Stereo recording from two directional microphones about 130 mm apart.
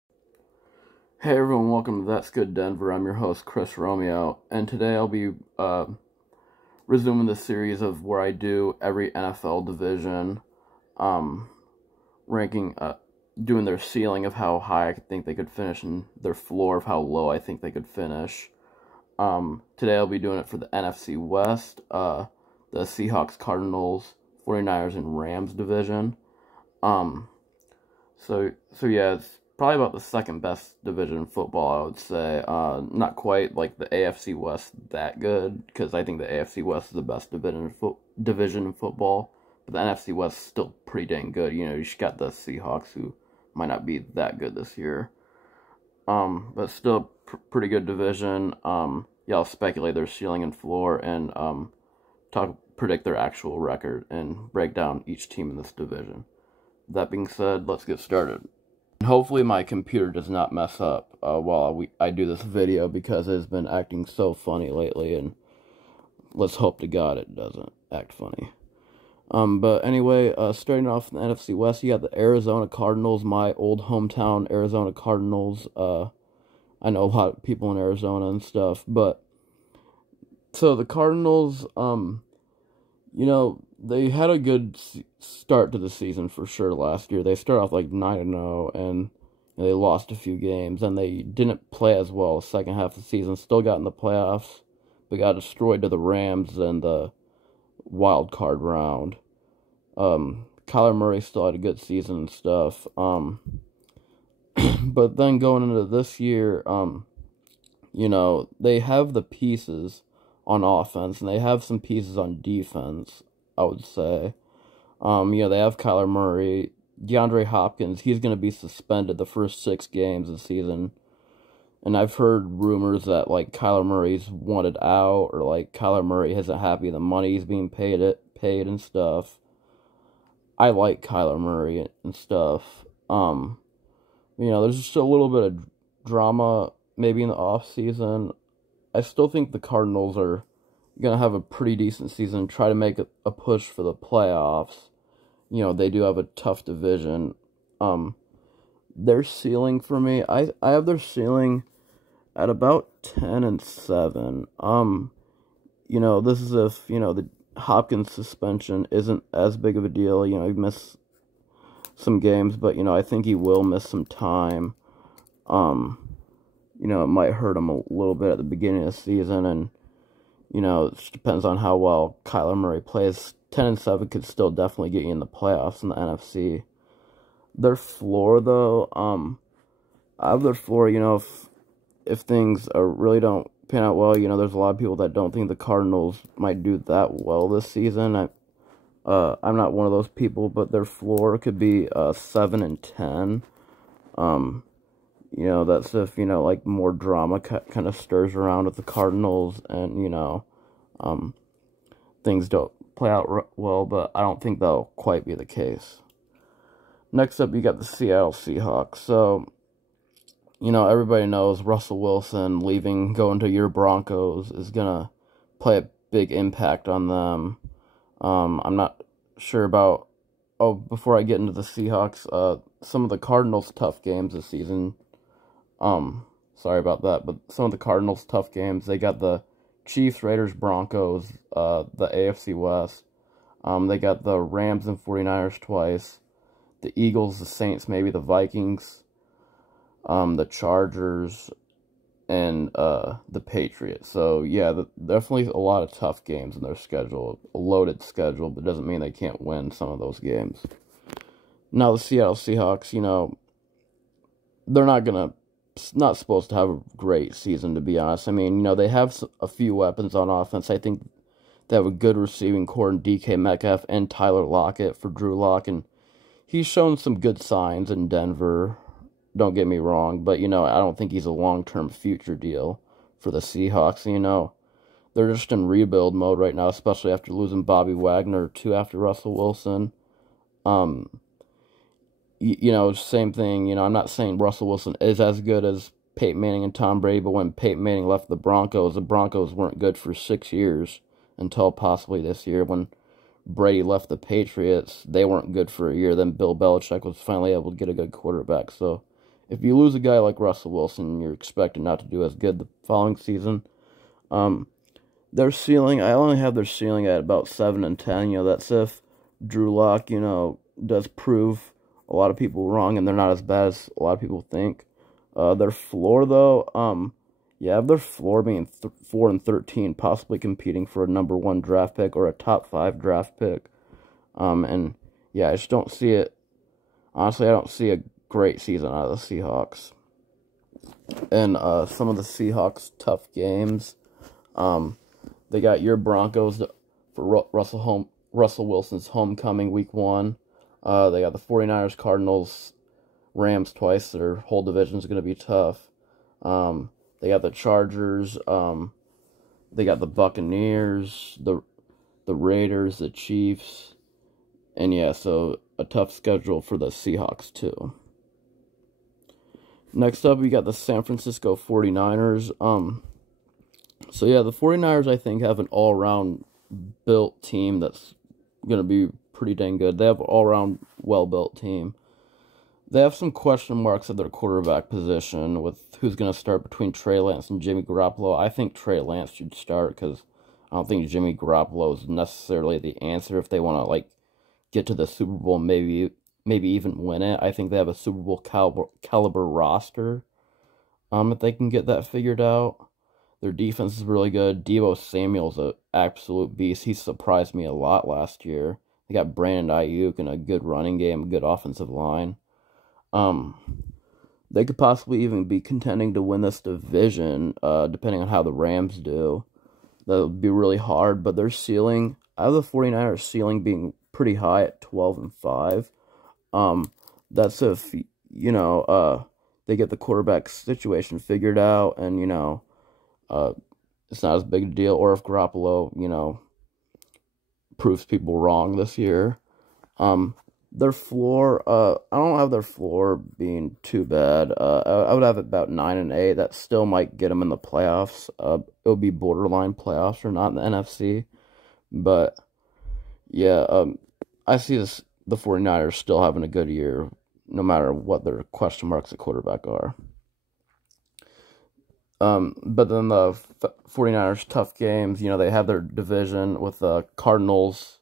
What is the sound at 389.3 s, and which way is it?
Speech, 50° right (ahead or behind).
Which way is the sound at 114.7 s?
45° right (ahead or behind).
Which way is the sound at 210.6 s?
25° right (ahead or behind).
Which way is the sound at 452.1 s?
30° right (ahead or behind).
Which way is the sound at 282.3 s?
40° right (ahead or behind).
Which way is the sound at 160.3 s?
25° right (ahead or behind).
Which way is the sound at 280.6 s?
40° right (ahead or behind).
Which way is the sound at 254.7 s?
35° right (ahead or behind).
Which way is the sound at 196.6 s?
5° right (ahead or behind).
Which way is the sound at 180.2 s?
15° right (ahead or behind).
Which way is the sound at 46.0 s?
10° left (ahead or behind).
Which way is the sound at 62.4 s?
25° right (ahead or behind).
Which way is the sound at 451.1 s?
30° right (ahead or behind).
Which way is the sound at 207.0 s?
20° right (ahead or behind).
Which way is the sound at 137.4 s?
40° right (ahead or behind).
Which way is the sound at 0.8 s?
25° left (ahead or behind).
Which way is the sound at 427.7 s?
35° right (ahead or behind).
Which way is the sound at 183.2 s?
20° right (ahead or behind).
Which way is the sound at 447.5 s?
25° right (ahead or behind).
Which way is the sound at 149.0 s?
30° right (ahead or behind).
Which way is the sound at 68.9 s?
45° right (ahead or behind).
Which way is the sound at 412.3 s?
30° right (ahead or behind).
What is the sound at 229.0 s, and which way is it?
Speech, 25° right (ahead or behind).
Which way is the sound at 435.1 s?
25° right (ahead or behind).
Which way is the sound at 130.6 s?
40° right (ahead or behind).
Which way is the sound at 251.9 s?
40° right (ahead or behind).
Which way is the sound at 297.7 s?
40° right (ahead or behind).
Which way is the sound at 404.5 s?
30° right (ahead or behind).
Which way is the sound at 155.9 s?
25° right (ahead or behind).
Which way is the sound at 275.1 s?
35° right (ahead or behind).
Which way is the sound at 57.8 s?
Centre (ahead or behind).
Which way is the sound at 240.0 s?
20° right (ahead or behind).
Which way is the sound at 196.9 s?
15° right (ahead or behind).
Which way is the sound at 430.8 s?
25° right (ahead or behind).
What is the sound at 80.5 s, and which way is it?
Speech, 40° right (ahead or behind).